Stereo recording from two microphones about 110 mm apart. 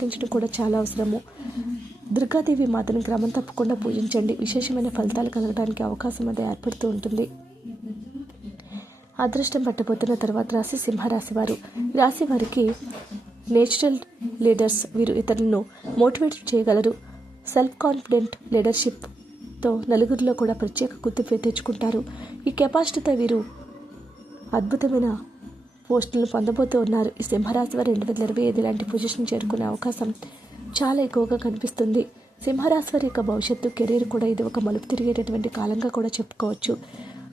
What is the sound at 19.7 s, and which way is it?
A woman's voice, 30° left (ahead or behind).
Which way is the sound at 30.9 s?
35° left (ahead or behind).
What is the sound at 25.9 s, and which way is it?
A woman's voice, 30° left (ahead or behind).